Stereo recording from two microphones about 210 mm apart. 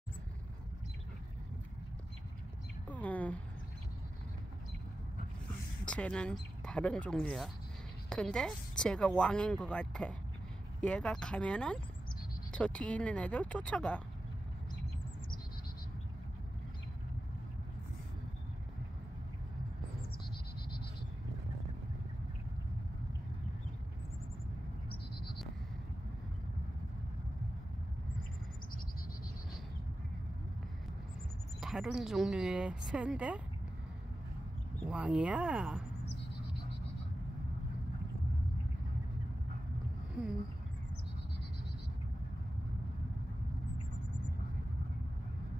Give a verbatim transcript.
어, 쟤는 다른 종류야. 근데 쟤가 왕인 것 같아. 얘가 가면은 저 뒤에 있는 애들 쫓아가. 다른 종류의 새인데 왕이야. 음.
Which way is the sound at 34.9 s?
5° right (ahead or behind).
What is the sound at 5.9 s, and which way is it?
A woman's voice, 5° left (ahead or behind).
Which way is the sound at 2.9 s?
5° left (ahead or behind).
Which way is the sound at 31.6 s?
Centre (ahead or behind).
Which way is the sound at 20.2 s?
50° left (ahead or behind).